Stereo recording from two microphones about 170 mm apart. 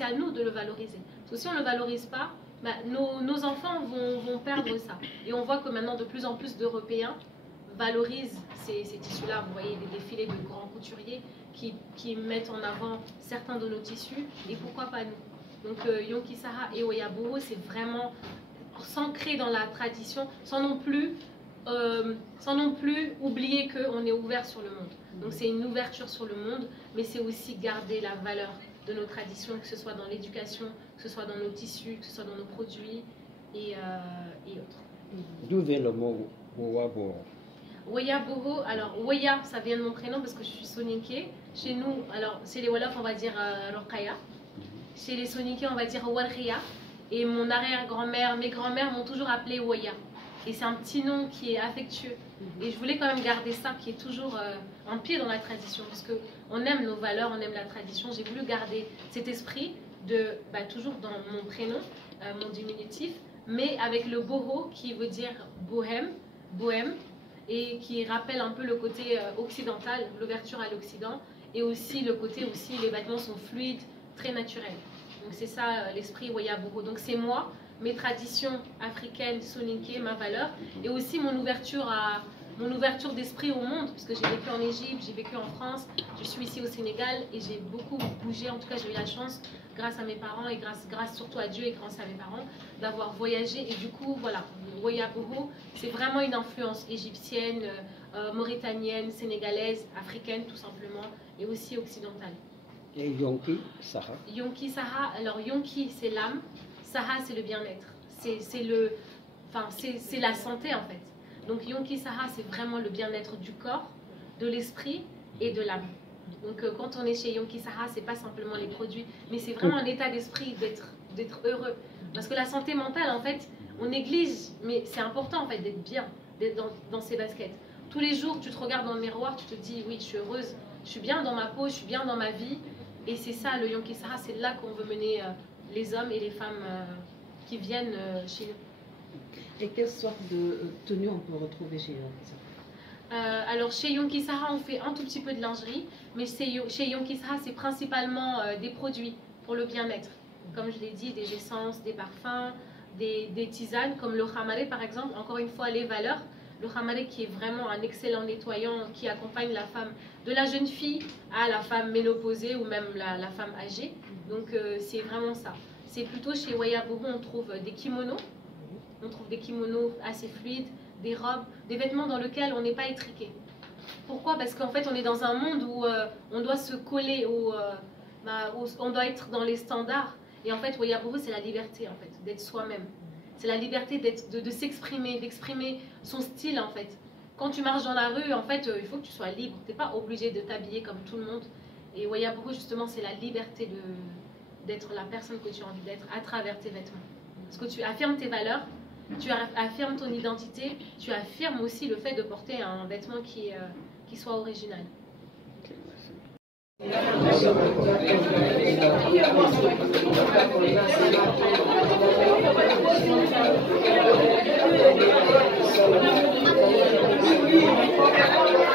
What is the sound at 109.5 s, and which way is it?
A woman's voice, centre (ahead or behind).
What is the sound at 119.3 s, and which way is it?
A woman's voice, centre (ahead or behind).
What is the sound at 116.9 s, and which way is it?
A woman's voice, centre (ahead or behind).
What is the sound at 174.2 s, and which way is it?
A woman's voice, centre (ahead or behind).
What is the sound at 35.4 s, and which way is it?
Speech, 35° left (ahead or behind).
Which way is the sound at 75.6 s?
Centre (ahead or behind).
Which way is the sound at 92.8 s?
Centre (ahead or behind).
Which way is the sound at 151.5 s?
Centre (ahead or behind).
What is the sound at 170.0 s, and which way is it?
A woman's voice, centre (ahead or behind).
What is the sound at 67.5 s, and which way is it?
A woman's voice, centre (ahead or behind).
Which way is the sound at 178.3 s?
Centre (ahead or behind).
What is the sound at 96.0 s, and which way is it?
A woman's voice, centre (ahead or behind).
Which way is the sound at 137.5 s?
Centre (ahead or behind).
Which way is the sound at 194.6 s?
Centre (ahead or behind).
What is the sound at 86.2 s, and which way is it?
A woman's voice, centre (ahead or behind).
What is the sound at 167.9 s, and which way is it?
A woman's voice, centre (ahead or behind).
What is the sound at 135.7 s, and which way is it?
A woman's voice, centre (ahead or behind).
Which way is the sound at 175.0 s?
Centre (ahead or behind).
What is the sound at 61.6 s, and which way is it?
A woman's voice, centre (ahead or behind).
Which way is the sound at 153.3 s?
Centre (ahead or behind).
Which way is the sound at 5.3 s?
Centre (ahead or behind).